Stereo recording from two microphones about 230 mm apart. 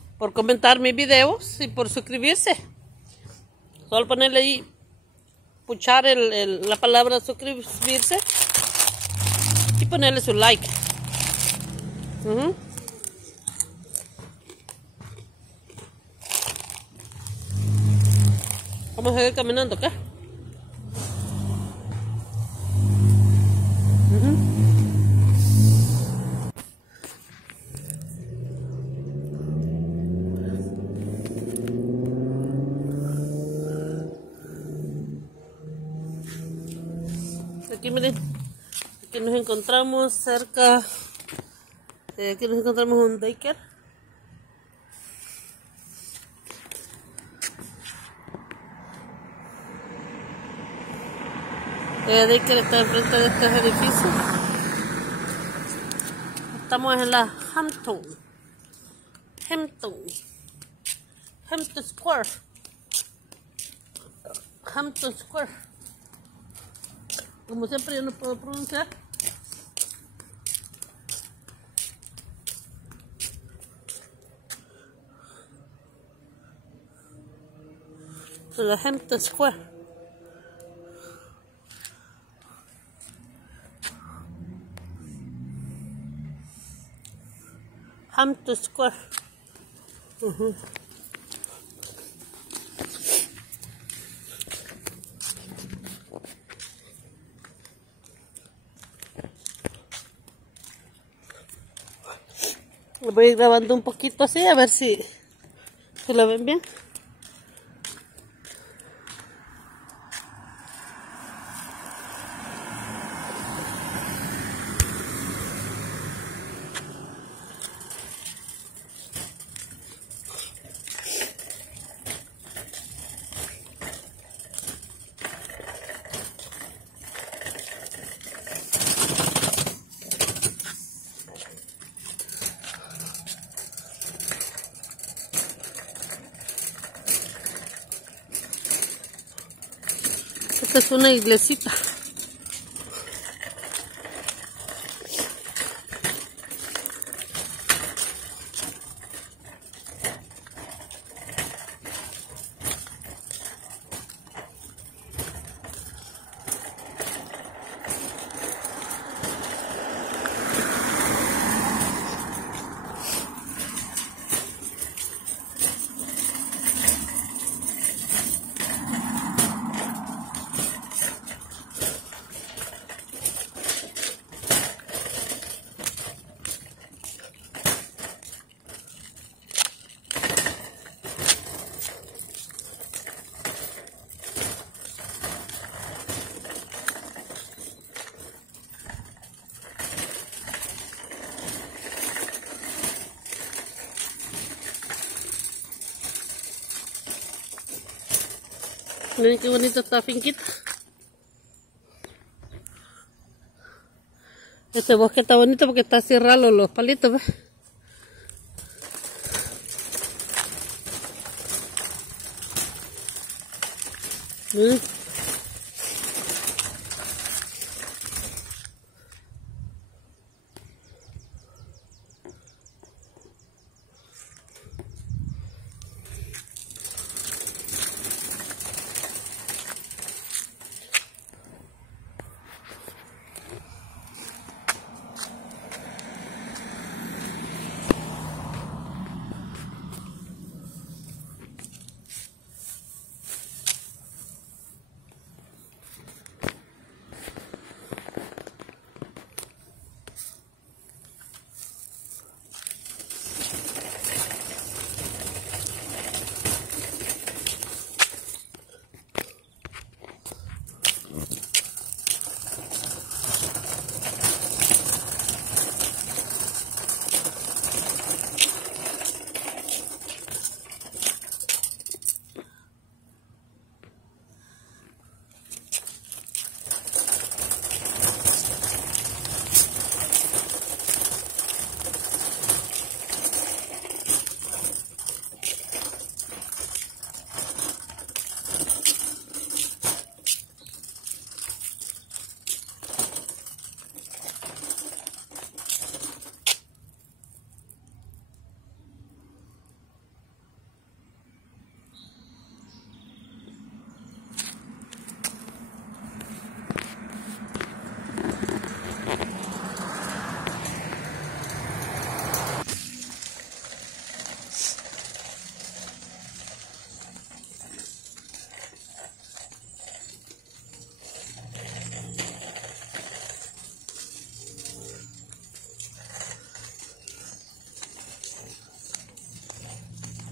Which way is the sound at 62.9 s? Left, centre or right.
Right.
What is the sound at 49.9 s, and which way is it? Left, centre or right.
Vehicle, left.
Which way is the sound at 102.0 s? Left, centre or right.
Left.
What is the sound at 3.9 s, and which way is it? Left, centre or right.
A woman's voice, centre.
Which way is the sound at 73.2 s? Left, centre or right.
Right.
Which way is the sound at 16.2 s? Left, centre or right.
Centre.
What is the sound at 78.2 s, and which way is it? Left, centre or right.
Speech, right.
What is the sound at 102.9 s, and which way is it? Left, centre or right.
A woman's voice, centre.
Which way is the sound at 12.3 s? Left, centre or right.
Centre.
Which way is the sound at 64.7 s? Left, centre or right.
Centre.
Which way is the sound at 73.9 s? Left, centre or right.
Right.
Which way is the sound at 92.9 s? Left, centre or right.
Centre.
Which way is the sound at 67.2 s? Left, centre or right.
Centre.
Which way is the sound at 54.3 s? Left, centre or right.
Right.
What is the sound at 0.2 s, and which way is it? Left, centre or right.
A woman's voice, centre.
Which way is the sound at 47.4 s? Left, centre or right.
Right.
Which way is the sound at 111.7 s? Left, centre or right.
Centre.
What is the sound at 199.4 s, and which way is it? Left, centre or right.
Speech, left.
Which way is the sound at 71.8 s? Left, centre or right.
Right.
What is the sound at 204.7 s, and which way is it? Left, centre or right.
Speech, left.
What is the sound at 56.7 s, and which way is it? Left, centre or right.
A woman's voice, centre.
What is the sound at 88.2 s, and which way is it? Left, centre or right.
A woman's voice, right.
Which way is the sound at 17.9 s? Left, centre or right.
Centre.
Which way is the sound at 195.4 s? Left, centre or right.
Left.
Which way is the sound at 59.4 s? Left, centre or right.
Centre.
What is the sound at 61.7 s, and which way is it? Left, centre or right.
A woman's voice, centre.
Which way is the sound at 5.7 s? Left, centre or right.
Centre.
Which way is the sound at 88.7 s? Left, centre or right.
Right.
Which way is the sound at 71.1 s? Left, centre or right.
Right.